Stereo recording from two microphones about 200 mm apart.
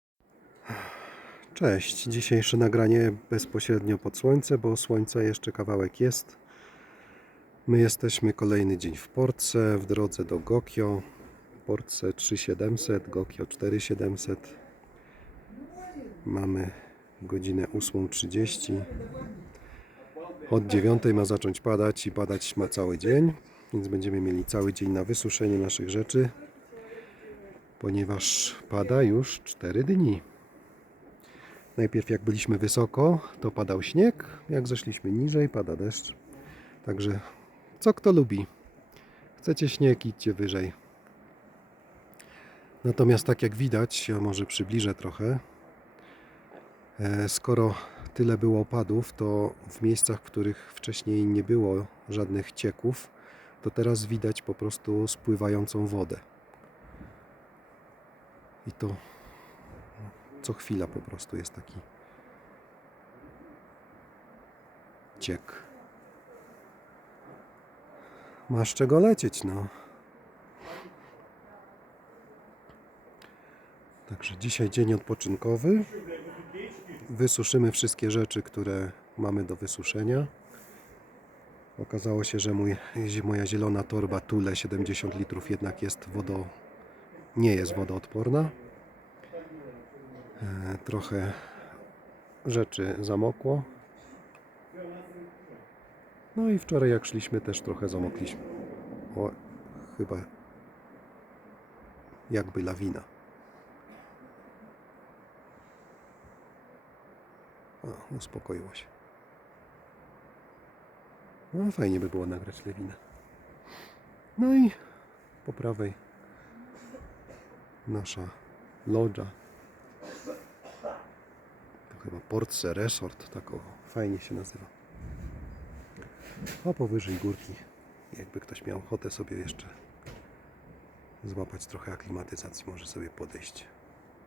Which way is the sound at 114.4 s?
5° right (ahead or behind).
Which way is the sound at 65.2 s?
Centre (ahead or behind).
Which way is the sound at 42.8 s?
Centre (ahead or behind).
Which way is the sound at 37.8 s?
Centre (ahead or behind).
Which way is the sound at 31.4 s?
Centre (ahead or behind).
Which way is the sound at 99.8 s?
Centre (ahead or behind).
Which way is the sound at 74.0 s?
Centre (ahead or behind).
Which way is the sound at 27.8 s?
Centre (ahead or behind).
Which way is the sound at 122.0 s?
5° right (ahead or behind).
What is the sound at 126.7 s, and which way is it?
Speech, 15° right (ahead or behind).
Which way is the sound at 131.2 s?
5° right (ahead or behind).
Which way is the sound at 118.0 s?
Centre (ahead or behind).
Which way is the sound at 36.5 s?
Centre (ahead or behind).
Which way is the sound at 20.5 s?
Centre (ahead or behind).